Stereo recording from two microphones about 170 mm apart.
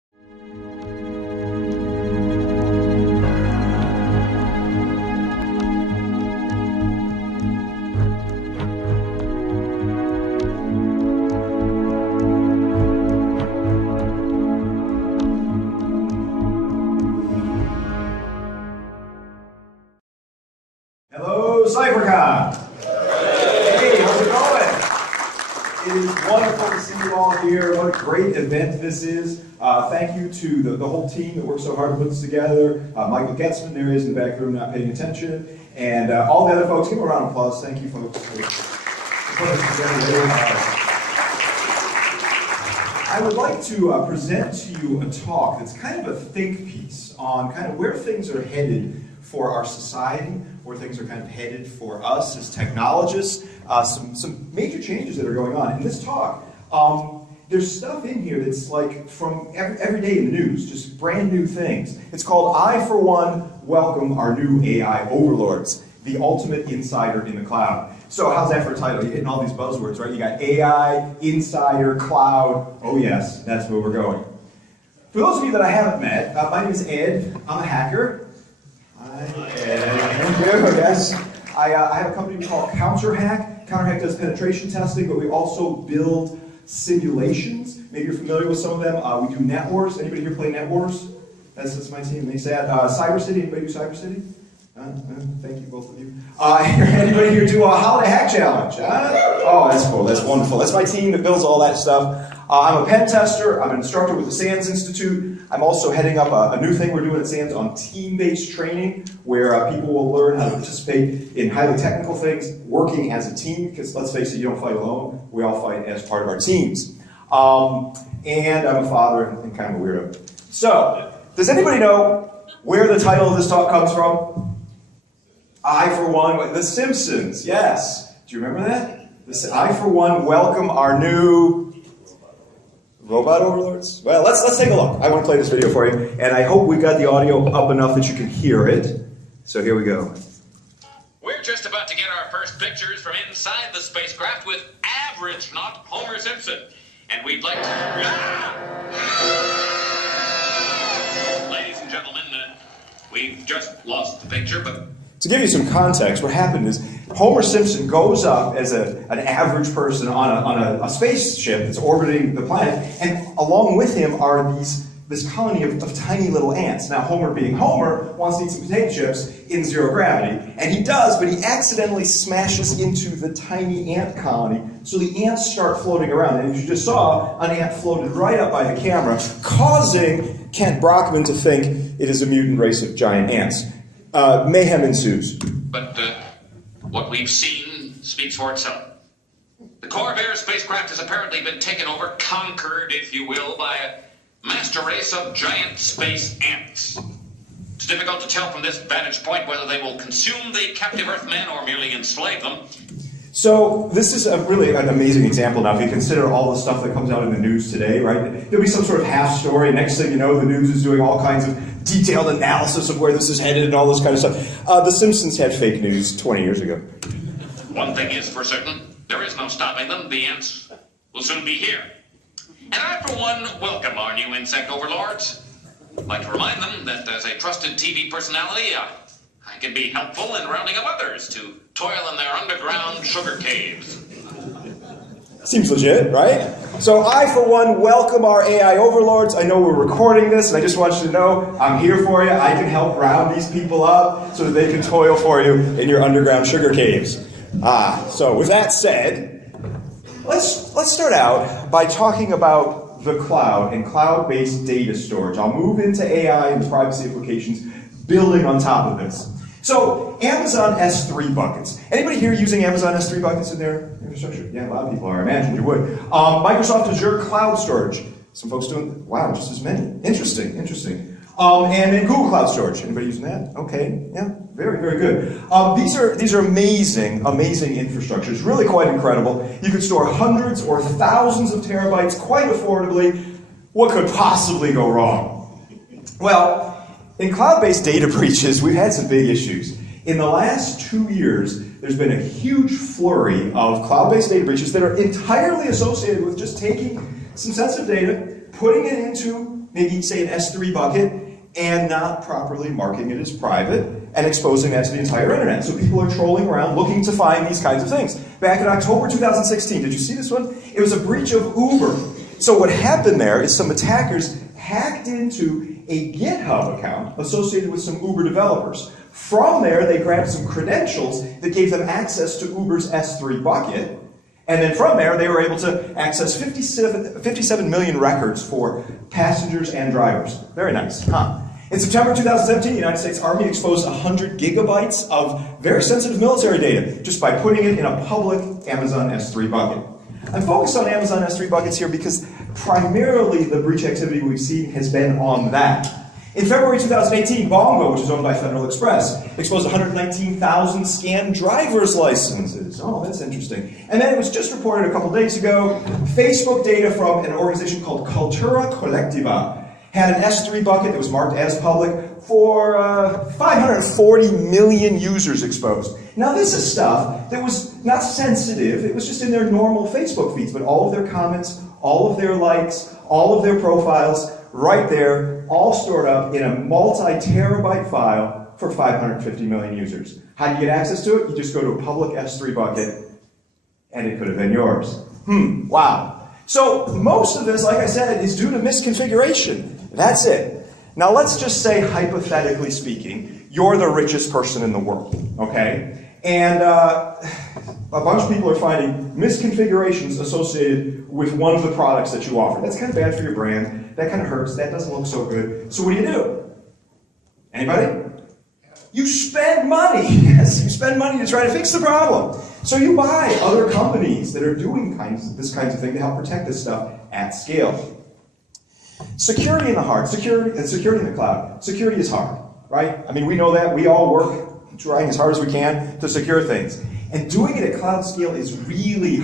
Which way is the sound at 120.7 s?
5° left (ahead or behind).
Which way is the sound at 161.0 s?
10° right (ahead or behind).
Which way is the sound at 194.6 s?
10° left (ahead or behind).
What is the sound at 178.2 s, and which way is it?
Speech, centre (ahead or behind).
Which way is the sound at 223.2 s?
5° left (ahead or behind).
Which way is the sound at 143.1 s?
5° left (ahead or behind).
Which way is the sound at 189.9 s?
10° left (ahead or behind).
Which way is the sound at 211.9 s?
Centre (ahead or behind).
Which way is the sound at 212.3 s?
20° left (ahead or behind).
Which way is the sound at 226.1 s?
5° left (ahead or behind).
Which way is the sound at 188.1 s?
10° left (ahead or behind).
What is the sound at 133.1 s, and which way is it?
A man's voice, 30° left (ahead or behind).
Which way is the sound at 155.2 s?
25° left (ahead or behind).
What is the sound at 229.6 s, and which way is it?
A man's voice, 10° left (ahead or behind).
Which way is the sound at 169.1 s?
Centre (ahead or behind).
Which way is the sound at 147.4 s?
5° left (ahead or behind).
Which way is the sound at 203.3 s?
30° left (ahead or behind).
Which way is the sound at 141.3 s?
5° left (ahead or behind).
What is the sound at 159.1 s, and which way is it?
A man's voice, 15° right (ahead or behind).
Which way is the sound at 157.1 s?
5° left (ahead or behind).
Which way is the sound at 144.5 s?
5° left (ahead or behind).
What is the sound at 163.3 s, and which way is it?
Speech, 20° right (ahead or behind).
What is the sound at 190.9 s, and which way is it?
A man's voice, 10° left (ahead or behind).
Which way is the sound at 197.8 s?
10° left (ahead or behind).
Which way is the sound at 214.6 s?
30° left (ahead or behind).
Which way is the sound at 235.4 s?
35° left (ahead or behind).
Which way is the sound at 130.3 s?
Centre (ahead or behind).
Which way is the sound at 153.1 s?
5° left (ahead or behind).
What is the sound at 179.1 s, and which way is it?
A man's voice, 30° left (ahead or behind).